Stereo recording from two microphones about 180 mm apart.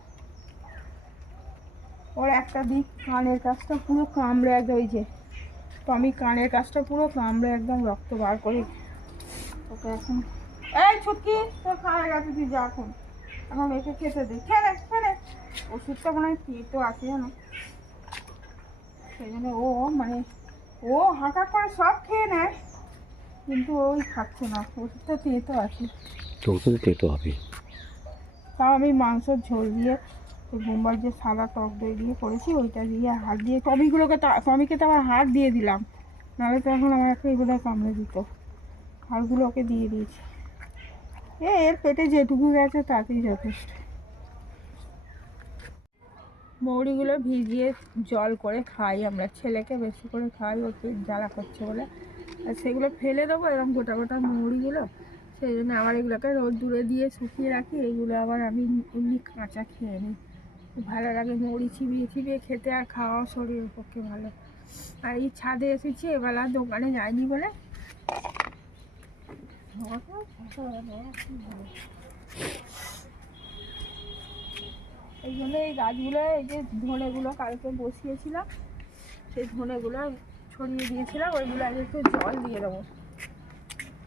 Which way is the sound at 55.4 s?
55° left (ahead or behind).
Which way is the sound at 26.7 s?
Centre (ahead or behind).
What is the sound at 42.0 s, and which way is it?
Speech, 40° left (ahead or behind).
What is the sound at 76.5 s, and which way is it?
Speech, 15° left (ahead or behind).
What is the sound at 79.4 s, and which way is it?
Speech, 5° left (ahead or behind).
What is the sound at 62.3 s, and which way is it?
Speech, 45° left (ahead or behind).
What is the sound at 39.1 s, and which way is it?
A woman's voice, 45° left (ahead or behind).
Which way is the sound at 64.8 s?
55° left (ahead or behind).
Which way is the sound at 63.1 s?
45° left (ahead or behind).